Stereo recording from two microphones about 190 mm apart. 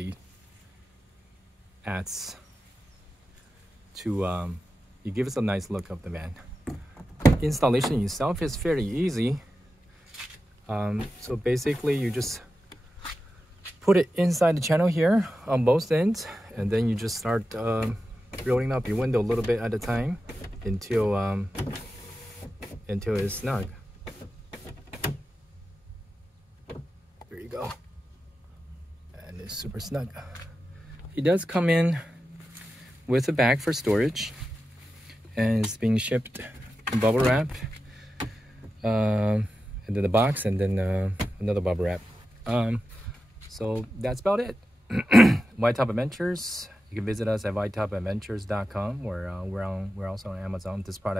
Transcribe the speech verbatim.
adds to, um, it gives a nice look of the van. Installation itself is fairly easy. Um, so basically you just put it inside the channel here on both ends, and then you just start uh, rolling up your window a little bit at a time until um, until it's snug. There you go, and it's super snug. It does come in with a bag for storage, and it's being shipped in bubble wrap, uh, and then the box, and then uh, another bubble wrap. Um, So that's about it. White Top Adventures. You can visit us at white top adventures dot com. We're uh, we're on we're also on Amazon. This product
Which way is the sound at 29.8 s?
5° right (ahead or behind).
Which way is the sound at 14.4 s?
15° right (ahead or behind).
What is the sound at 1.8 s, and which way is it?
Speech, 5° right (ahead or behind).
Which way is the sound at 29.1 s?
5° right (ahead or behind).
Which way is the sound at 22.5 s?
Centre (ahead or behind).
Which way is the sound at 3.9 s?
Centre (ahead or behind).